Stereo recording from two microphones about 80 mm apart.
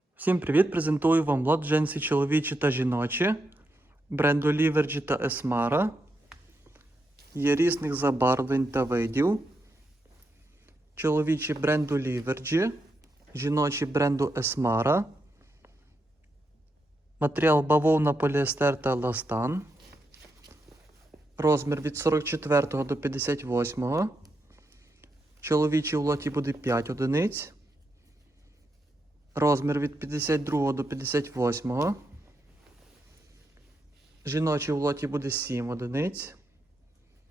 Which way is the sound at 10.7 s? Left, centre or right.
Right.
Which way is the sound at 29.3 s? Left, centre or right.
Right.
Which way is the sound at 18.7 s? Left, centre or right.
Right.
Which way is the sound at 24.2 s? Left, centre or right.
Right.